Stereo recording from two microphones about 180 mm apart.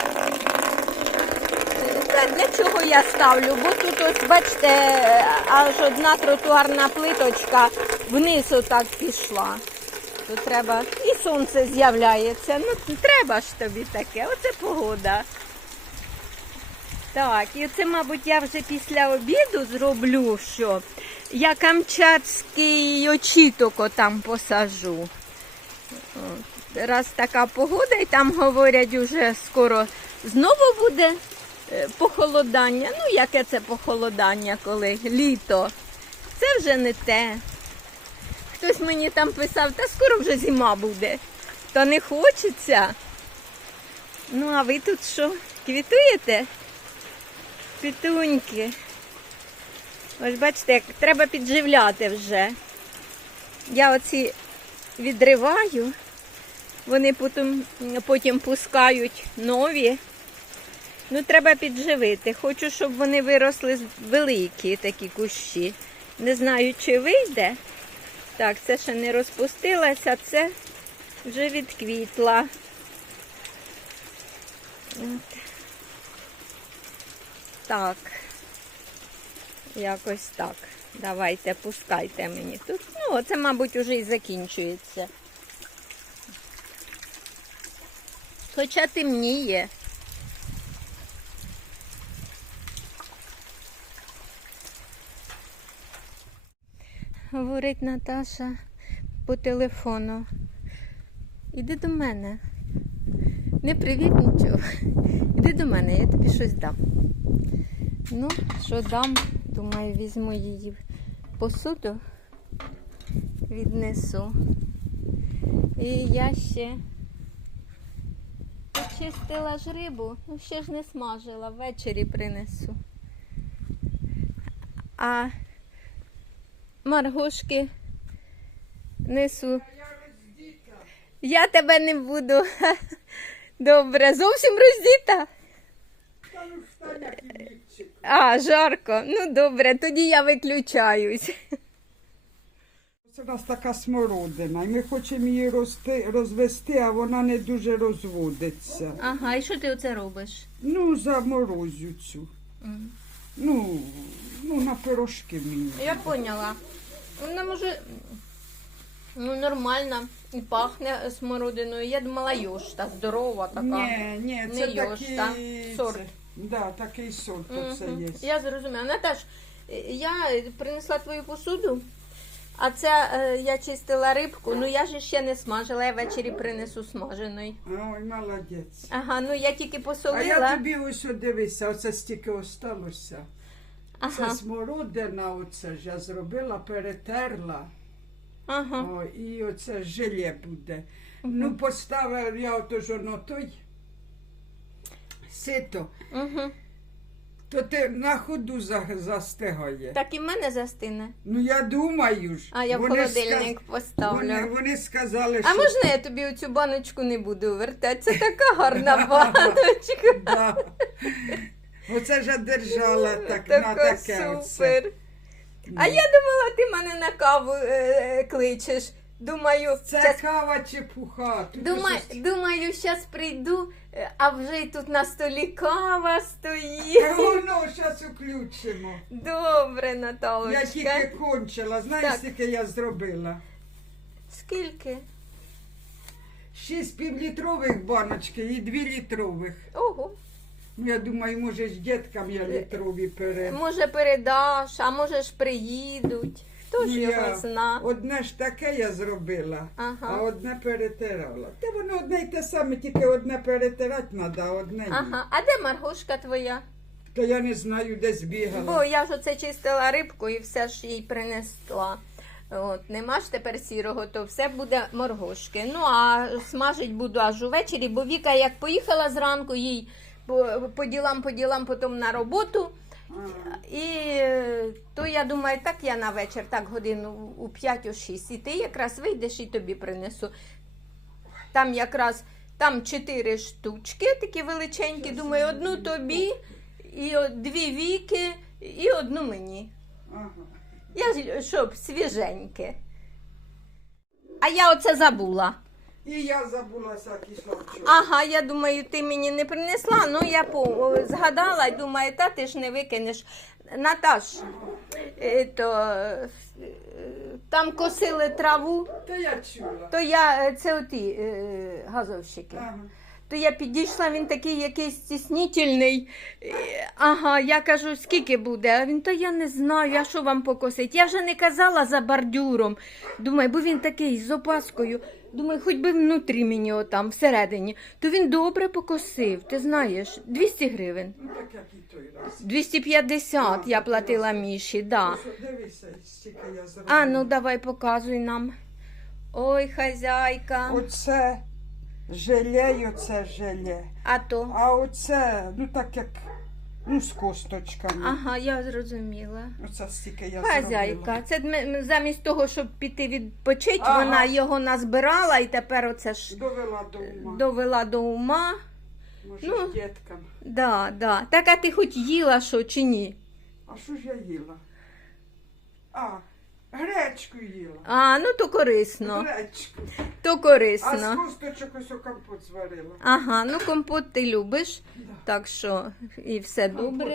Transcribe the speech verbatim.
Для чого я ставлю? Бо тут ось, бачите, аж одна тротуарна плиточка вниз отак пішла. То треба, і сонце з'являється. Ну, треба ж тобі таке, оце погода. Так, і це, мабуть, я вже після обіду зроблю, що я камчатський очіток отам посажу. Раз така погода, і там, говорять, вже скоро знову буде похолодання. Ну, яке це похолодання, коли літо. Це вже не те. Хтось мені там писав, та скоро вже зима буде. То не хочеться. Ну, а ви тут що, квітуєте? Петуньки. Ось бачите, як треба підживляти вже. Я оці відриваю, вони потім, потім пускають нові. Ну, треба підживити. Хочу, щоб вони виросли великі, такі кущі. Не знаю, чи вийде. Так, це ще не розпустилося, це вже відквітла. От. Так. Якось так. Давайте, пускайте мені тут. Ну, оце, мабуть, уже і закінчується. Хоча темніє. Говорить Наташа по телефону. Іди до мене. Не привіт, нічого. Іди до мене, я тобі щось дам. Ну, що дам? Думаю, візьму її посуду, віднесу. І я ще почистила ж рибу, ну ще ж не смажила, ввечері принесу. А Маргошки несу. Я тебе не буду. Добре, зовсім роздіта? А, жарко. Ну добре, тоді я виключаюсь. Це у нас така смородина, і ми хочемо її рости, розвести, а вона не дуже розводиться. Ага, і що ти оце робиш? Ну, заморозю цю. Mm. Ну, ну, на пирожки мені. Я поняла. Вона може, ну, нормально і пахне смородиною. Я думала, йошта, здорова така. Ні, ні, це не такий йошта, сорт. Це, да, такий сорт mm-hmm. Це є. Я зрозуміла. Наташ, я принесла твою посуду, а це е, я чистила рибку, ну я ж ще не смажила, я ввечері принесу смаженої. Ой, молодець. Ага, ну я тільки посолила. А я тобі ось дивися, оце стільки осталося. Ага. Це смородина, оце ж я зробила, перетерла. Ага. О, і оце желе буде. Угу. Ну, поставив я отож воно той. Сито. Угу. То ти на ходу застигає. Так і в мене застине. Ну я думаю ж. А я в холодильник сказ... поставлю. Вони, вони сказали, що... А можна я тобі оцю баночку не буду вертати? Це така гарна баночка. Да. Оце ж держала так, на таке супер. А я думала, ти мене на каву е, кличеш. Думаю, це щас... кава чепуха. Думаю, щось... думаю, зараз прийду, а вже й тут на столі кава стоїть. Воно, зараз включимо. Добре, Наталочка. Я тільки кончила. Знаєш, скільки я зробила? Скільки? Шість півлітрових баночки і дві літрових. Ого. Я думаю, може ж діткам я літрові передам. Може передаш, а може ж приїдуть. Хто ж його зна? Одне ж таке я зробила, ага. А одне перетирала. Та воно одне й те саме, тільки одне перетирати треба, а одне ні. Ага. А де Маргошка твоя? Та я не знаю, де збігала. Бо я ж оце чистила рибку і все ж їй принесла. От, нема ж тепер сірого, то все буде Маргошки. Ну, а смажить буду аж увечері, бо Віка як поїхала зранку, їй по, по ділам, по ділам, потім на роботу. І то я думаю, так я на вечір, так годину у п'ять, у шість. І ти якраз вийдеш і тобі принесу. Там якраз, там чотири штучки, такі величенькі. Думаю, одну тобі, і дві Віки, і одну мені. Я, щоб свіженьке. А я оце забула. І я забула всякі шовчок. Ага, я думаю, ти мені не принесла, ну я по, згадала і думаю, та ти ж не викинеш. Наташ, то, там косили траву. То я чула. То я, це оті газовщики. Ага. То я підійшла, він такий якийсь стіснительний. Ага, я кажу, скільки буде? А він, то я не знаю, а що вам покосить? Я вже не казала за бордюром. Думаю, бо він такий з опаскою. Думаю, хоч би внутрі мені отам, всередині. То він добре покосив, ти знаєш, двісті гривень. Ну, так як і той раз. двісті п'ятдесят а, я платила раз. Міші, да. Дивися, стільки я зробила. А, ну давай показуй нам. Ой, хазяйка. Оце желе і оце желе. А то? А оце, ну так як, ну з косточками. Ага, я зрозуміла. Оце стільки я хазяйка. Зробила. Це замість того, щоб піти відпочити, ага. Вона його назбирала і тепер оце ж довела до ума. Довела до ума. Може, ну, діткам. Да, да. Так, а ти хоч їла що чи ні? А що ж я їла? А, гречку їла. А, ну то корисно. Гречку. То корисно. А з косточок ось компот зварила. Ага, ну компот ти любиш, да. Так що і все добре.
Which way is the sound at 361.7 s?
35° left (ahead or behind).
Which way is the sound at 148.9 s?
Centre (ahead or behind).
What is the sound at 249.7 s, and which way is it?
A woman's voice, 5° left (ahead or behind).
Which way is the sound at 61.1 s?
Centre (ahead or behind).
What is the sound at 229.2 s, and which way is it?
A woman's voice, 5° right (ahead or behind).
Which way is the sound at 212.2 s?
55° right (ahead or behind).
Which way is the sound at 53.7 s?
10° left (ahead or behind).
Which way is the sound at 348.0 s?
Centre (ahead or behind).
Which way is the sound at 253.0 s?
30° right (ahead or behind).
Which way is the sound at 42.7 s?
15° right (ahead or behind).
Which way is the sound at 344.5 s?
45° left (ahead or behind).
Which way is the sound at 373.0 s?
10° left (ahead or behind).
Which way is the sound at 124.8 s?
10° left (ahead or behind).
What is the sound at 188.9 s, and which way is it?
Speech, 30° right (ahead or behind).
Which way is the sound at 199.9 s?
5° left (ahead or behind).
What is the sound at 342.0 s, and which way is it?
A woman's voice, 45° left (ahead or behind).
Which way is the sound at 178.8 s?
Centre (ahead or behind).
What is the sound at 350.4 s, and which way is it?
A woman's voice, 10° left (ahead or behind).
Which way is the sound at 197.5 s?
40° right (ahead or behind).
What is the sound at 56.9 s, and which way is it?
Speech, 10° left (ahead or behind).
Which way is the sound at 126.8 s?
30° left (ahead or behind).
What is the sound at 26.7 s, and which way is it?
Speech, 5° left (ahead or behind).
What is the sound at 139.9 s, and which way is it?
A woman's voice, 20° left (ahead or behind).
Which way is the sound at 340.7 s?
65° left (ahead or behind).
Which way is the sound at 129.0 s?
10° left (ahead or behind).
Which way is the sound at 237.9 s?
45° right (ahead or behind).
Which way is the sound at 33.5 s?
20° left (ahead or behind).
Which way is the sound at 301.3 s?
10° left (ahead or behind).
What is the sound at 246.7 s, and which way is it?
A woman's voice, 10° left (ahead or behind).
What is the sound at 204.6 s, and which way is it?
A man's voice, 50° right (ahead or behind).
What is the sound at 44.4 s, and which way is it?
Speech, 10° left (ahead or behind).